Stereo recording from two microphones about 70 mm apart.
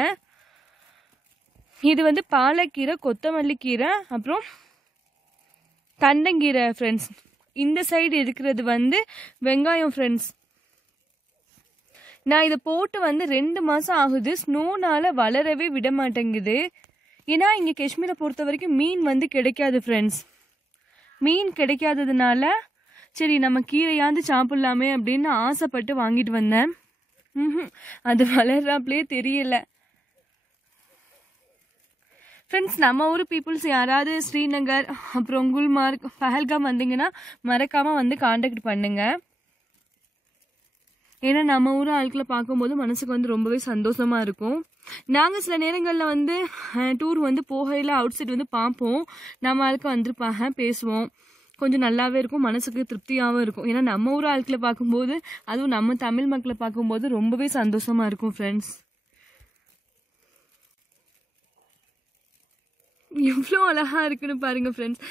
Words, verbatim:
இது வந்து பாலக்கீரை, கொத்தமல்லி கீரை, அப்புறம் தண்டங்கீரை ஃப்ரெண்ட்ஸ். இந்த சைடு இருக்கிறது வந்து வெங்காயம் ஃப்ரெண்ட்ஸ். நான் இதை போட்டு வந்து ரெண்டு மாதம் ஆகுது. ஸ்னோனால் வளரவே விட மாட்டேங்குது. ஏன்னா இங்கே காஷ்மீரை பொறுத்த வரைக்கும் மீன் வந்து கிடைக்காது ஃப்ரெண்ட்ஸ். மீன் கிடைக்காததுனால சரி நம்ம கீரையாந்து சாப்பிட்லாமே அப்படின்னு ஆசைப்பட்டு வாங்கிட்டு வந்தேன். ம் அது வளர்றாப்லே தெரியல ஃப்ரெண்ட்ஸ். நம்ம ஊர் பீப்புள்ஸ் யாராவது ஸ்ரீநகர் அப்புறம் குல்மார்க், பஹல்காம் வந்தீங்கன்னா மறக்காமல் வந்து காண்டாக்ட் பண்ணுங்க. ஏன்னா நம்ம ஊர் ஆட்களை பார்க்கும்போது மனசுக்கு வந்து ரொம்பவே சந்தோஷமாக இருக்கும். நாங்கள் சில நேரங்களில் வந்து டூர் வந்து போகையில் அவுட் சைட் வந்து பார்ப்போம். நம்ம ஆளுக்கு வந்துருப்பாங்க, பேசுவோம், கொஞ்சம் நல்லாவே இருக்கும், மனசுக்கு திருப்தியாகவும் இருக்கும். ஏன்னா நம்ம ஊர் ஆட்களை பார்க்கும்போது, அதுவும் நம்ம தமிழ் மக்களை பார்க்கும்போது ரொம்பவே சந்தோஷமாக இருக்கும் ஃப்ரெண்ட்ஸ். எவ்வளோ அழகாக இருக்குன்னு பாருங்கள் ஃப்ரெண்ட்ஸ்.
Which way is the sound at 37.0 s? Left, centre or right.
Centre.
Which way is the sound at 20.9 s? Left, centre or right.
Centre.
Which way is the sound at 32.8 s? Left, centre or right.
Left.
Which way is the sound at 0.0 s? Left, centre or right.
Centre.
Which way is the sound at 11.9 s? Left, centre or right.
Centre.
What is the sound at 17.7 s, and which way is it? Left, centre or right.
A woman's voice, centre.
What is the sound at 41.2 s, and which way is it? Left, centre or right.
A woman's voice, centre.